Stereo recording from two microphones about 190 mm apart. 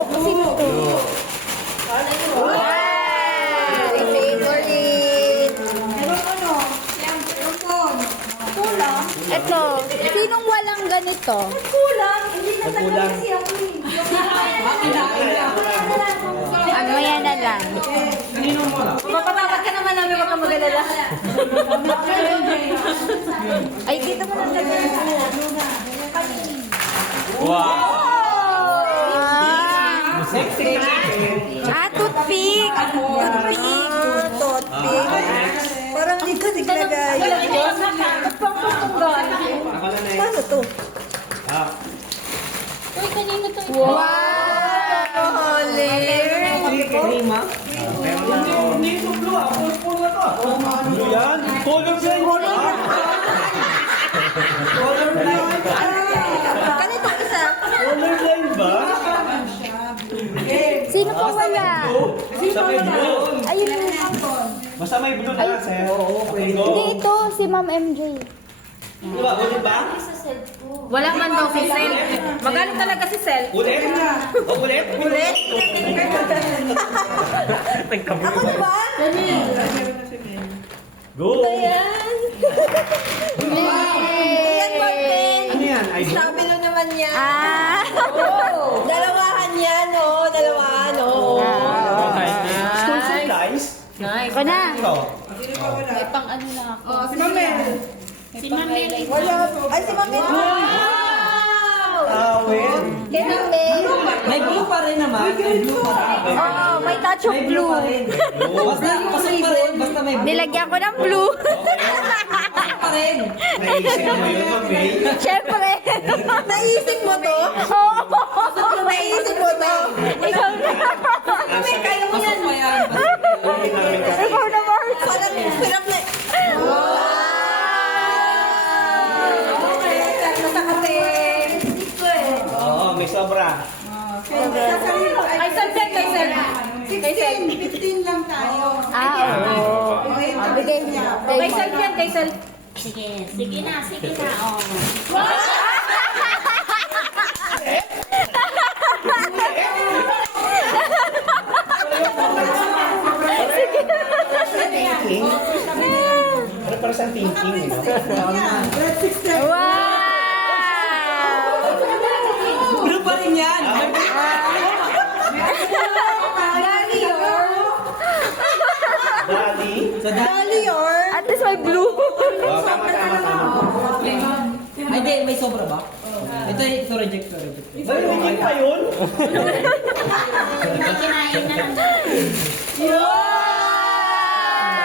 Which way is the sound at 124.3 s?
15° left (ahead or behind).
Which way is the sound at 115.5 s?
15° left (ahead or behind).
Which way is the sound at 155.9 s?
15° left (ahead or behind).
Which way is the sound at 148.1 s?
10° left (ahead or behind).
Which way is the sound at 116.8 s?
25° left (ahead or behind).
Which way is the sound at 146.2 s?
5° right (ahead or behind).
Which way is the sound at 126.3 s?
15° left (ahead or behind).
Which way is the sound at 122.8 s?
5° left (ahead or behind).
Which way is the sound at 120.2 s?
Centre (ahead or behind).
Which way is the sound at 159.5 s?
10° left (ahead or behind).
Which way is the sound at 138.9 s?
10° left (ahead or behind).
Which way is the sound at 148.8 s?
10° right (ahead or behind).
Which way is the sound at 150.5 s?
Centre (ahead or behind).